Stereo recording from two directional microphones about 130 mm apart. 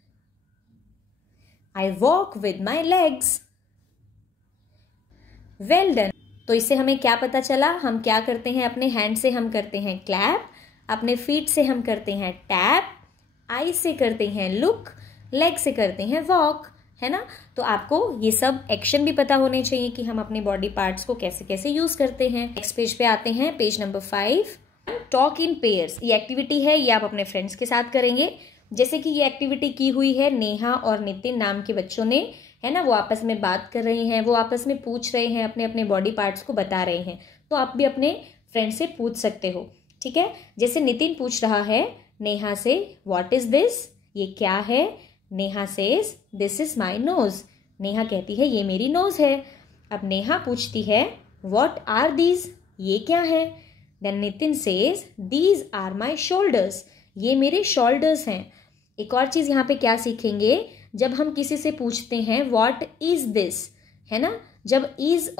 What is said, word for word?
I walk with my legs. Well done. तो इससे हमें क्या पता चला? हम क्या करते हैं? अपने हैंड से हम करते हैं क्लैप, अपने फीट से हम करते हैं टैप, आई से करते हैं लुक, लेग से करते हैं वॉक, है ना? तो आपको ये सब एक्शन भी पता होने चाहिए कि हम अपने बॉडी पार्ट्स को कैसे कैसे यूज करते हैं। नेक्स्ट पेज पे आते हैं, page number five, talk in pairs. ये एक्टिविटी है, ये आप अपने फ्रेंड्स के साथ करेंगे। जैसे कि ये एक्टिविटी की हुई है नेहा और नितिन नाम के बच्चों ने, है ना? वो आपस में बात कर रहे हैं, वो आपस में पूछ रहे हैं, अपने अपने बॉडी पार्ट्स को बता रहे हैं। तो आप भी अपने फ्रेंड से पूछ सकते हो, ठीक है? जैसे नितिन पूछ रहा है नेहा से, व्हाट इज दिस? ये क्या है? Neha says, this is my nose. Neha कहती है ये मेरी नोज है। अब नेहा पूछती है व्हाट आर दीज? ये क्या है? Then Nitin says, these are my shoulders. ये मेरे शोल्डर्स हैं। एक और चीज यहाँ पे क्या सीखेंगे, जब हम किसी से पूछते हैं व्हाट इज दिस, है ना? जब इज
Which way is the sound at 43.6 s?
30° left (ahead or behind).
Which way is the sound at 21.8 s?
15° left (ahead or behind).